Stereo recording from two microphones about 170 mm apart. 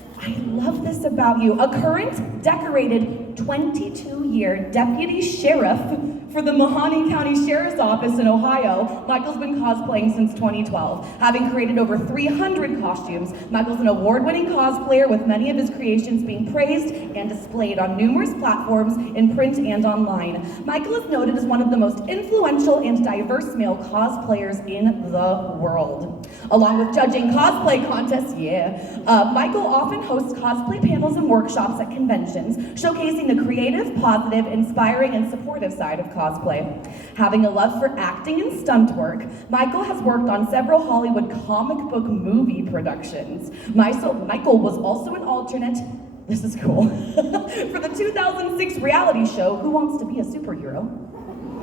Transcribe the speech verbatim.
I love this about you. A current decorated twenty-two year deputy sheriff for the Mahanoy County Sheriff's Office in Ohio. Michael's been cosplaying since twenty twelve, having created over three hundred costumes. Michael's an award-winning cosplayer, with many of his creations being praised and displayed on numerous platforms in print and online. Michael is noted as one of the most influential and diverse male cosplayers in the world. Along with judging cosplay contests, yeah, uh, Michael often hosts cosplay panels and workshops at conventions, showcasing the creative, positive, inspiring, and supportive side of cosplay. Having a love for acting and stunt work, Michael has worked on several Hollywood comic book movie productions. Michael was also an alternate, this is cool, for the two thousand six reality show, Who Wants to Be a Superhero?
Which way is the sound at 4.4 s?
50° left (ahead or behind).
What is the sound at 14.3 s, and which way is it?
A woman's voice, 45° left (ahead or behind).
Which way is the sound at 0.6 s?
45° left (ahead or behind).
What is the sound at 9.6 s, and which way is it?
A woman's voice, 45° left (ahead or behind).